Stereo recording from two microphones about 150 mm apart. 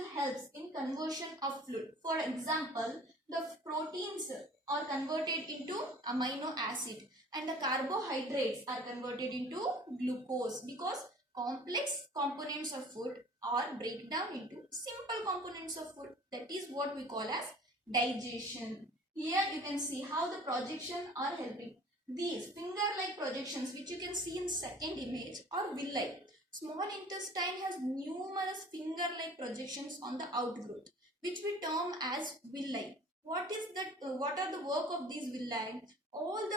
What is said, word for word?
helps in conversion of fluid. For example, the proteins are converted into amino acid and the carbohydrates are converted into glucose, because complex components of food are break down into simple components of food. That is what we call as digestion. Here you can see how the projection are helping. These finger-like projections, which you can see in second image, are villi. Small intestine has numerous finger-like projections on the outgrowth, which we term as villi. What is that? Uh, what are the work of these villi? All the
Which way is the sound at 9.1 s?
25° right (ahead or behind).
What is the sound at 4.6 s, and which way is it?
A woman's voice, 25° right (ahead or behind).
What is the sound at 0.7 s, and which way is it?
A woman's voice, 25° right (ahead or behind).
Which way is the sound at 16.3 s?
25° right (ahead or behind).